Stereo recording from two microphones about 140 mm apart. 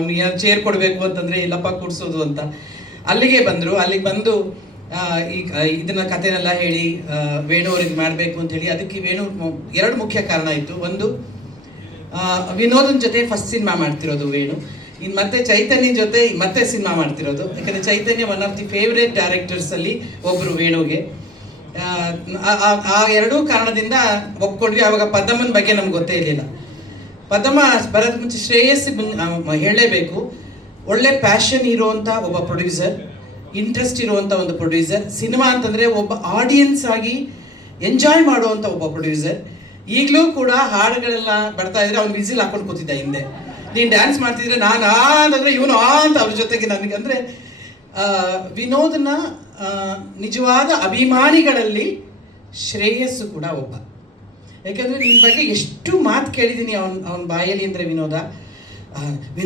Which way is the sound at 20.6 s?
30° right (ahead or behind).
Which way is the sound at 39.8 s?
25° right (ahead or behind).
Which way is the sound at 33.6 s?
25° right (ahead or behind).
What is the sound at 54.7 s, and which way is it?
Speech, 25° right (ahead or behind).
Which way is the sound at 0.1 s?
25° right (ahead or behind).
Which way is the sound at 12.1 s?
25° right (ahead or behind).